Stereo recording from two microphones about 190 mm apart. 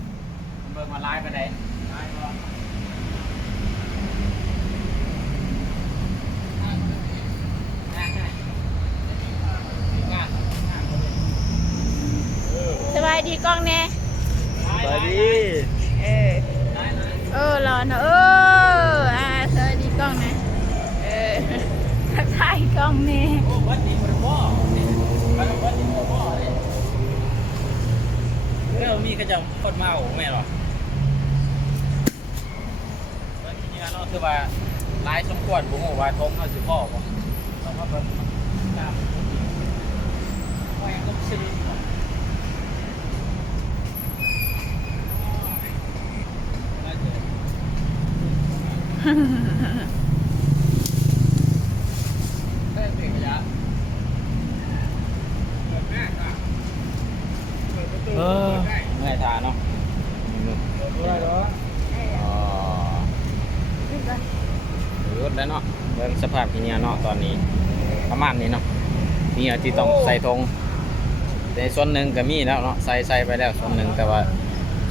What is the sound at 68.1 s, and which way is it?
Speech, centre (ahead or behind).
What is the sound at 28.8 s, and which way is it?
Speech, 45° right (ahead or behind).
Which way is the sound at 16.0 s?
Centre (ahead or behind).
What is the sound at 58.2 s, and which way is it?
Speech, centre (ahead or behind).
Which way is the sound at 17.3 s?
Centre (ahead or behind).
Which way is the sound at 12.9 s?
5° right (ahead or behind).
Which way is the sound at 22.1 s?
10° right (ahead or behind).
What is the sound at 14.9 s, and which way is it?
Speech, 40° left (ahead or behind).